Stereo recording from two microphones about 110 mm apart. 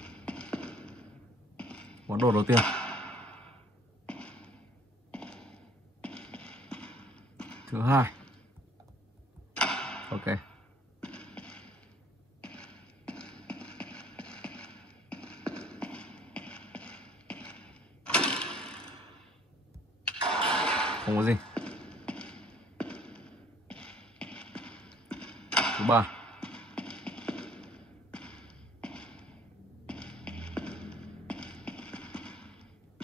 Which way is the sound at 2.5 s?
10° left (ahead or behind).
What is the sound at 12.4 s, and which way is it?
Tap, 10° left (ahead or behind).